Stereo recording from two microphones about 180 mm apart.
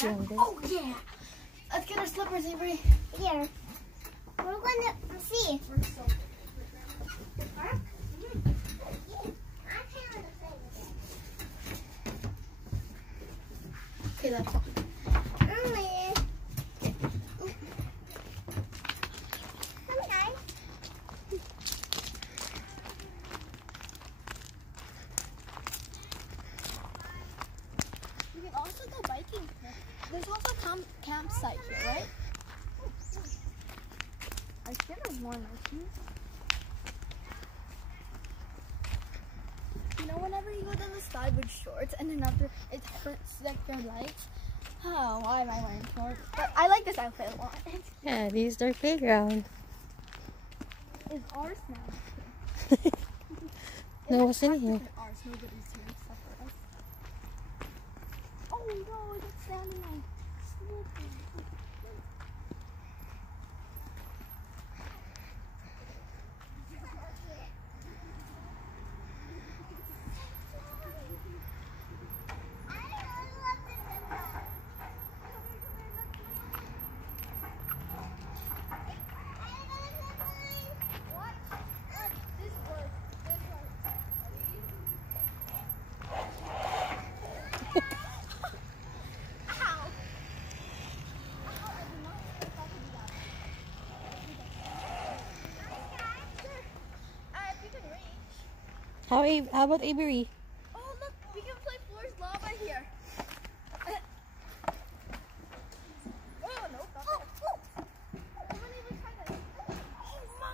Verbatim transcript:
Oh yeah. Let's get our slippers, Avery. Here. We're gonna see. We're so the park. Mm-hmm. Yeah. I can't want to play with it. Okay, that's all. Early. Come guys. We can also go biking here. There's also a camp campsite here, right? I should have worn my shoes. You know, whenever you go down the sky with shorts and then after it hurts like your legs. Oh, why am I wearing shorts? But I like this outfit a lot. Yeah, these are playground. It's ours now. No, what's in here? Ours. Nobody's here except for us. Oh no, it's standing like slippers. How, how about Avery? Oh look, we can play Floor's Lava here. Oh no, oh, oh.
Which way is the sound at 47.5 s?
Centre (ahead or behind).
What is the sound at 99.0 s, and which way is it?
A woman's voice, 30° right (ahead or behind).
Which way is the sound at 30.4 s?
25° left (ahead or behind).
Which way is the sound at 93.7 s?
30° left (ahead or behind).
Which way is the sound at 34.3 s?
Centre (ahead or behind).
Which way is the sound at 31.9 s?
10° left (ahead or behind).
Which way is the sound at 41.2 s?
10° right (ahead or behind).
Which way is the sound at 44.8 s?
30° right (ahead or behind).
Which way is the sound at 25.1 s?
10° left (ahead or behind).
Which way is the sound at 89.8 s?
50° right (ahead or behind).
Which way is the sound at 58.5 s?
20° left (ahead or behind).